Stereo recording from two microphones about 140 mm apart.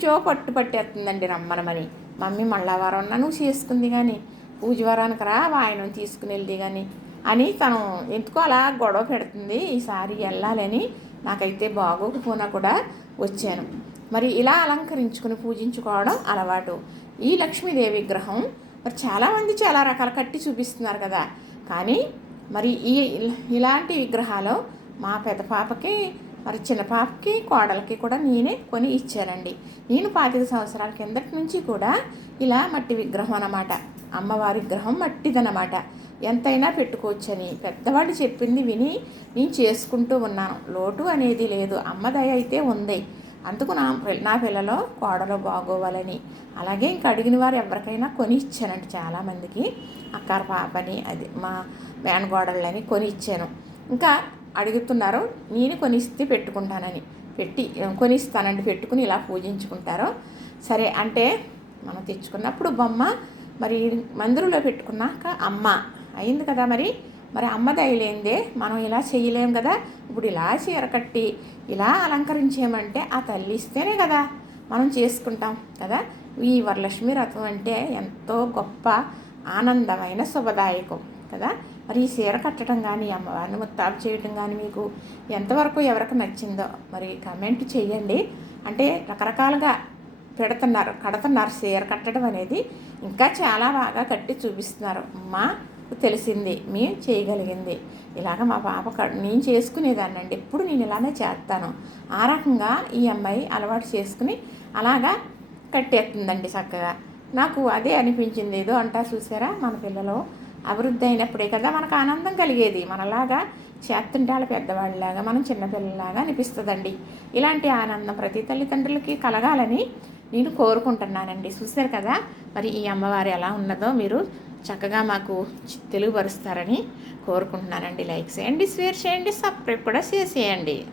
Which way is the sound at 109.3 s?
25° right (ahead or behind).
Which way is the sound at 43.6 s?
25° right (ahead or behind).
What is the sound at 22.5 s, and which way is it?
A woman's voice, 25° right (ahead or behind).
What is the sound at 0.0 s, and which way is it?
A woman's voice, 25° right (ahead or behind).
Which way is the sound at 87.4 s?
20° right (ahead or behind).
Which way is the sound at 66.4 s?
25° right (ahead or behind).